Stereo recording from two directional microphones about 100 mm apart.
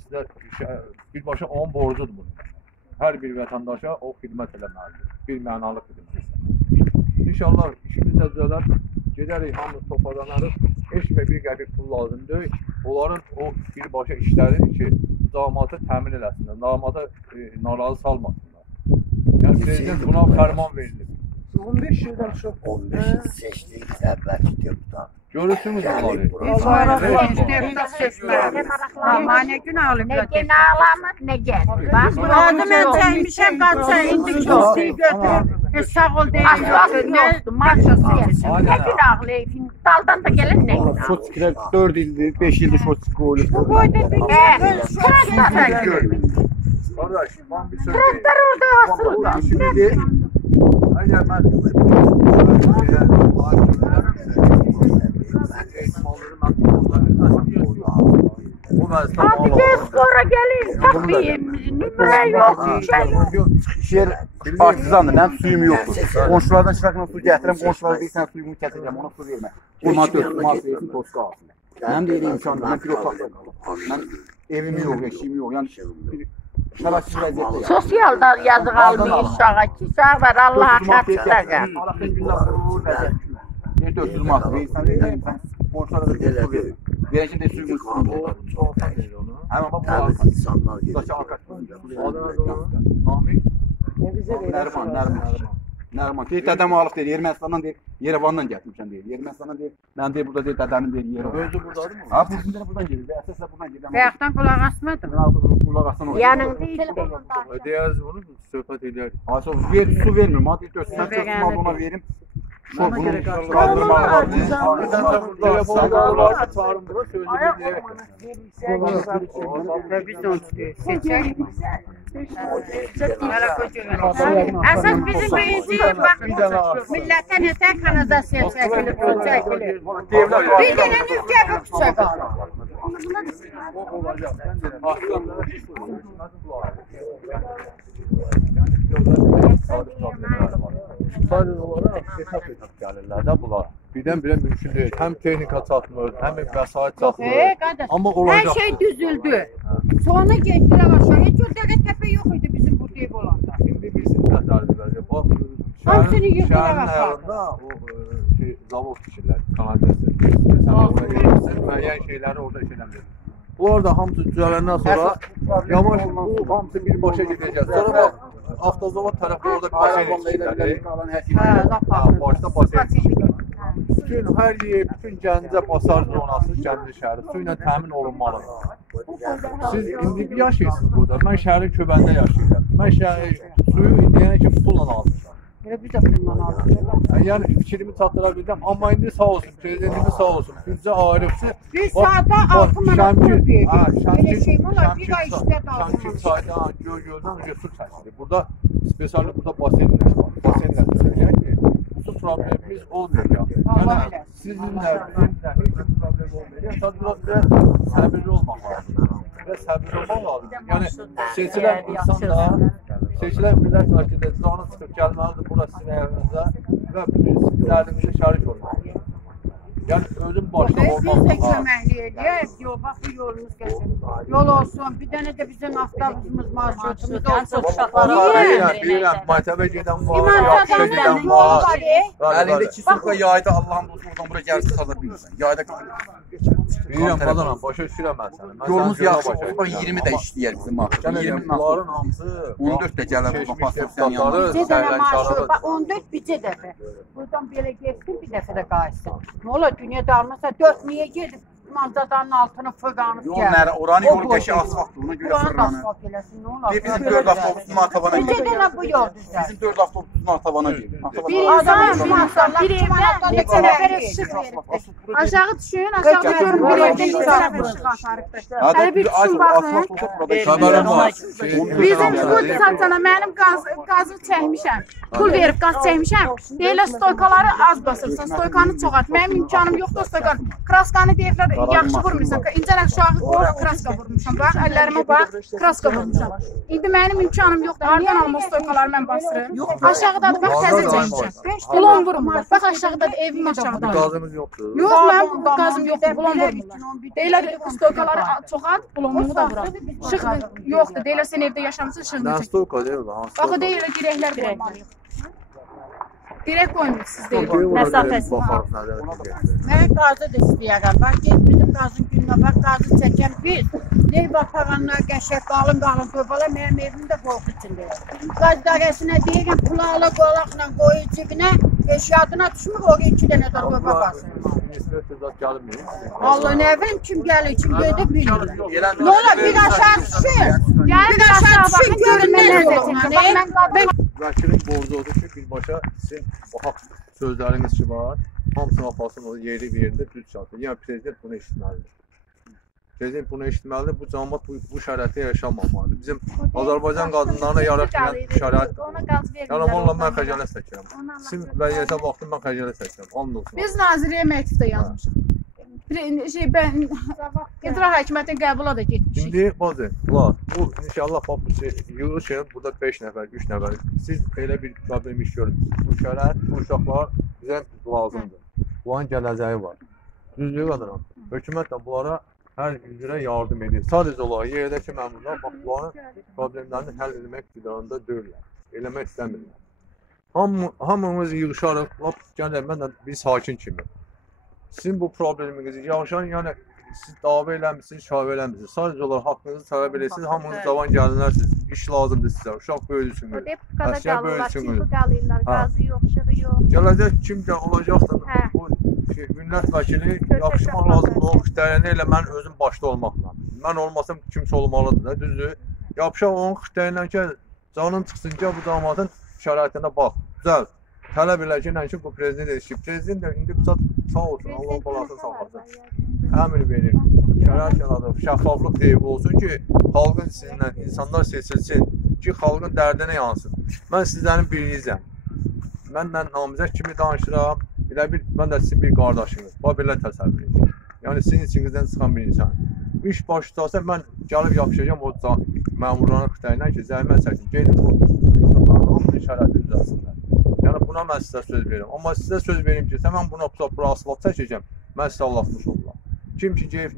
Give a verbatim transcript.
sizə birbaşa onun borcudur bunun. Hər bir vətəndaşa o xidmət eləməlidir. Bir mənalı xidmət. İnşallah işimiz də düzələr. Gedərik, hamımız toparlanarıq. Heç bir qəpik pul lazımdır. Onların o birbaşa işləridir ki, cəmaatı təmin eləsinlər, cəmaatı e, narazı salmasınlar. Yəni prezident buna fərman verilir. on beş ildən çox. on beş il seçdiyi əvvəlki deputat. Görürsünüz onları. Deputat seçməli. Nə gün alım? Nə gün alamıq, nə gəl. Adı mən çəkmişəm, qaça, indi köstüyü götürür. Sağ ol deyil. Aslasın yoxdur, marşası gəlsin. Nə gün ağlayın, daldan da gəlin nə gün ağlayın. Şotskilər dörd ildir, beş ildir şotskı olur. Bu boyda bir gün. Qardaş, ben bir söz deyim. Traktör orada asılı da. Şimdi, əgər mən abi gel sonra gelin, takmayayım. Nümre yok, şey yok. Yer partizandır, mənim suyum yoxdur. Qonşulardan şirəklə su gətirəm, qonşulara deyirsən suyumu kətirəm, ona su vermə. Qurmat yoxdur, mat versin, toska alsın. Mənim deyil imkandır, mən bir otaqda qalım. Mən evimi yox, eşiyim yox, yəni şərəksiz vəziyyətdir. Sosiallar yazıq almayı uşağa ki, sağ var, Allah xərclər. Allah'ın gündə qurur vəziyyət. Bir dörd yüz mat verirsən, deyirəm, sən qonşulara da su verir. Verəcək də suyumu qalsın. Həmən bax, bu insanlar gedir. Daşı arkadaşlar. Adana dolanı. Namik. Nərman, Nərman. Nərman. Deyir, dədəm alıq deyir, Ermənistandan deyir, Yerevandan gətirmişəm deyir. Ermənistandan deyir, mən deyir, burada deyir, dədəmin deyir, Yerevan. Özü buradadır mı? Ha, bu gündə buradan gelir. Əsasla buradan gelir. Bayaqdan qulaq asmadım. Qulaq asman olur. Yanın deyil. Deyəz bunu, söhbət edər. Asıl, su vermir, maddi dörsün, çox mal ona verim. Çok bunu kaldırmalı var. Telefonda var, çağırımda sözümü diyerek. Biz de onu seçelim. Əsas bizim birinci bax, millətə nətər kanalizasiya çəkilir, çəkilir. Bir dənə nüfkə bu küçə qalır. O olacaq. Aslanlara hiç olacaq. Sadece olarak hesap edip gelirler de bunlar. Birden-birə mümkün deyil. Həm texnika çatmır, həm vəsait çatmır. Amma olacaq. Hər şey düzüldü. Sonra getdilər aşağı. Heç o dəqiq təpə yox idi bizim bu deyib olanda. İndi bizim nəzərdir bəli. Bax, şəhərin ayağında o şey, zavod kişilər, kanalizasiya. Məsələn, müəyyən şeyləri orada işləndir. Orada hamısı düzələndən sonra yavaş bu hamısı birbaşa gedəcək. Sonra bax, avtozavod tərəfdə orada basen işçiləri, başda basen işçiləri. Bütün hər yer, bütün Gəncə basar zonası, Gəncə şəhəri su ilə təmin olunmalıdır. Siz indi bir yaşayırsınız burada, mən şəhərin köbəndə yaşayıram. Mən şəhəri suyu indiyənə ki pulla almışam. Biz də pulla almışam. Yəni fikrimi çatdıra bildim, amma indi sağ olsun, prezidentimiz sağ olsun, büdcə ayrıqsı. Bir saata altı manat pul verdik. Belə şeyim olar, bir ay işlə dağılmış. Şəmkir çaydan, göl-göldən su çəkilir. Burada spesialli burada basenlər var, basenlər düzələcək ki, su problemimiz olmayacaq. Yəni sizinlə, bizimlə heç bir problem olmayacaq. Sadəcə biraz səbirli olmaq lazım. Biraz səbirli olmaq lazım. Yəni seçilən insan da, seçilən millət vəkildə canı çıxıb gəlməlidir bura sizin əvinizdə və sizlərimizə şərik olmalıdır. Yəni özün başda olmaq. Biz də köməkli edək, yol, bax bu yolumuz gəlsin. Yol olsun, bir dənə də bizim avtobusumuz, marşrutumuz olsun. Bilirəm, bilirəm, Maytəbə gedən var, Yaxşıya gedən var. Əlində iki suqa yaydı, Allah'ın dostum. Bura gəlsə sata bilmirsən. Yayda bilirəm, qadanam, başa düşürəm mən səni. Yolumuz yaxşı, bura iyirmi də işləyər bizim marşrut. Bunların hamısı on dörd də gələr buradan pasiyondan yanına. Bir dənə marşrut, on dörd bircə dəfə. Buradan belə getsin, bir dəfə də qayıtsın. Nə olar, dünya darmasa dörd niyə gedib? Manzadanın altını fırlanıb gəlir. Oranı yolu qəşi asfaltdır, ona görə fırlanır. Asfalt eləsin, nə olar? Bizim dörd avtobusun artavana gedir. Bircə dənə bu yol düzlər. Bizim dörd avtobusun artavana gedir. Bir insan, bir evdən neçə nəfərə çıxır. Aşağı düşün, aşağı düşün, bir evdən neçə nəfərə çıxır. Hələ bir düşün baxın. Bizim skuter satana mənim qazı çəkmişəm. Pul verib qaz çəkmişəm. Deyirlər, stoykaları az basırsan, stoykanı çox at. Mənim imkanım yoxdur stoykanı. Kraskanı deyirlər, yaxşı vurmuşsan. İncə uşağı kraska vurmuşam. Bax, əllərimə bax, kraska vurmuşam. İndi mənim imkanım yoxdur. Hardan alma stoykaları mən basırım. Aşağıdadır, bax, təzə çəkmişəm. Bulon vurmur. Bax, aşağıdadır, evim aşağıdadır. Qazımız yoxdur. Yox, mənim qazım yoxdur, bulon vurmur. Deyirlər, stoykaları çox at, bulonumu da vuram. Şıq yoxdur. Deyirlər, sən evdə yaşamısın, şığını çək. Mən stoyka deyirlər. Bax, o deyirlər, dirəklər qoymalıyıq. Dirək qoymuyor siz deyil, məsafəsini al. Mən qazı da istəyərəm. Bax, getmədim qazın gününə, bax, qazı çəkən biz. Neyba paranlar, qəşək, qalın, qalın qoybalar, mənim evim də qorxu içindəyir. Qaz dərəsinə deyirəm, pulalı qolaqla qoyu cibinə, eşyadına düşmür, oraya iki dənə də qoyba basırım. Allah, nə bilim, kim gəlir, kim gedir, bilmirəm. Nə ola, bir aşağı düşün, bir aşağı düşün, görün nə nəzətini. Vəkilin borcu odur ki, birbaşa sizin sözləriniz ki var, hamısını apasın o yeri bir yerində düz çatır. Yəni, prezident bunu eşitməlidir. Prezident bunu eşitməlidir, bu cəmiyyət bu, bu şəraitdə yaşanmamalıdır. Bizim Azərbaycan qadınlarına yaraşmayan şəraitdir. Yəni, onunla mən xəcələ çəkirəm. Sizin vəziyyətə vaxtım mən xəcələ çəkirəm. Anlı olsun. Biz Naziriyyə məktubda yazmışıq. Şey, ben İcra Hakimiyyətin qəbula da getmişik. İndi, bazı, bu inşallah bu yığılışın, burada beş nəfər, üç nəfər, siz elə bir problem iş görmürsünüz. Bu şərait, bu uşaqlar bizə lazımdır. Bunların gələcəyi var. Düzdür qadıram. Hökumət də bunlara hər üzrə yardım edir. Sadəcə olaraq yerdəki məmurlar, bax, bunların problemlərini həll etmək iqtidarında deyirlər. Eləmək istəmirlər. Ham, hamımız yığışarıq, lap gəlir, mən də biz hakim kimi. Sizin bu probleminizi yaşayın, yəni siz dava eləmişsiniz, şahı eləmişsiniz. Sadəcə olaraq haqqınızı tələb eləyirsiniz, hamınız cavan gəlinlərsiniz. İş lazımdır sizə, uşaq böyüsünüz, əşya böyüsünüz. Qazı yox, şığı yox. Gələcək kim də olacaqdır, bu millət vəkili yaxşımaq lazımdır, o xütəyini elə mən özüm başda olmaqla. Mən olmasam kimsə olmalıdır, düzdür. Yapışaq onun xütəyindən ki, canın çıxsın ki, bu cəmiyyətin şəraitində bax, düzəl. Tələb elə ki, ki, bu prezident eşib. Prezident də indi bu sağ olsun, Allah balasını sağlasın. Əmr verir, şərait yaradır, şəffaflıq deyib olsun ki, xalqın sizindən insanlar seçilsin ki, xalqın dərdinə yansın. Mən sizlərin birinizəm. Mənlə namizəd kimi danışıram, elə bir, mən də sizin bir qardaşınız. Bax, belə təsəvvür edin. Yəni, sizin içinizdən çıxan bir insan. İş baş tutarsa, mən gəlib yapışacağım o məmurların xütəyindən ki, zəhmət çəkin, gedin bu insanların şəraiti düzəlsinlər. Yəni, buna mən sizə söz verim. Amma sizə söz verim ki, mən buna, bura asfalt çəkəcəm, mən sizə Allahmış oldular. Kim ki,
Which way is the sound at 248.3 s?
20° right (ahead or behind).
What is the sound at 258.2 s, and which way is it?
Speech, 25° right (ahead or behind).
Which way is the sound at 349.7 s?
35° right (ahead or behind).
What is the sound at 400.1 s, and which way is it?
Speech, 40° right (ahead or behind).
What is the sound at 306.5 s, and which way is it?
Speech, 30° right (ahead or behind).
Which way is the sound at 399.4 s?
40° right (ahead or behind).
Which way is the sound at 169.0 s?
55° right (ahead or behind).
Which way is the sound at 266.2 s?
25° right (ahead or behind).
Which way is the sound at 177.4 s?
60° right (ahead or behind).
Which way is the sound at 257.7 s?
50° right (ahead or behind).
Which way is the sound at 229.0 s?
50° right (ahead or behind).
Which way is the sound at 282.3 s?
30° right (ahead or behind).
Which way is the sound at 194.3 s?
30° right (ahead or behind).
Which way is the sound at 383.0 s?
35° right (ahead or behind).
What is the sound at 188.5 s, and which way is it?
A man's voice, 50° right (ahead or behind).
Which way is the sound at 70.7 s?
55° right (ahead or behind).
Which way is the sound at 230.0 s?
15° right (ahead or behind).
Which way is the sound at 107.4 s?
40° right (ahead or behind).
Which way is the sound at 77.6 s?
Centre (ahead or behind).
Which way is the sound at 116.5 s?
45° right (ahead or behind).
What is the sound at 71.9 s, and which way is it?
Speech, 65° right (ahead or behind).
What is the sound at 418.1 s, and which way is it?
Speech, 35° right (ahead or behind).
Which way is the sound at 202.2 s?
60° right (ahead or behind).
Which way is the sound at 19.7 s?
45° right (ahead or behind).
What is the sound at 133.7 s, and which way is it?
Speech, 10° left (ahead or behind).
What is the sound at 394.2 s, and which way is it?
Speech, 35° right (ahead or behind).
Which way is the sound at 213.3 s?
55° right (ahead or behind).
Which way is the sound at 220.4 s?
50° right (ahead or behind).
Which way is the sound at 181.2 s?
50° right (ahead or behind).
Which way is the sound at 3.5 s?
55° right (ahead or behind).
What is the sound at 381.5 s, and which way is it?
Speech, 40° right (ahead or behind).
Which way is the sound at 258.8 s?
25° right (ahead or behind).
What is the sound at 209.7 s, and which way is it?
A man's voice, 50° right (ahead or behind).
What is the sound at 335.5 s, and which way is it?
Speech, 40° right (ahead or behind).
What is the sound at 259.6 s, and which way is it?
A man's voice, 45° right (ahead or behind).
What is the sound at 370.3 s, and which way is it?
Speech, 20° right (ahead or behind).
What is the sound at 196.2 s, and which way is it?
Speech, 40° right (ahead or behind).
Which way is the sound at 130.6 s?
35° right (ahead or behind).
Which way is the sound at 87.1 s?
45° right (ahead or behind).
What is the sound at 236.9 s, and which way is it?
Speech, 35° right (ahead or behind).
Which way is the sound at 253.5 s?
40° right (ahead or behind).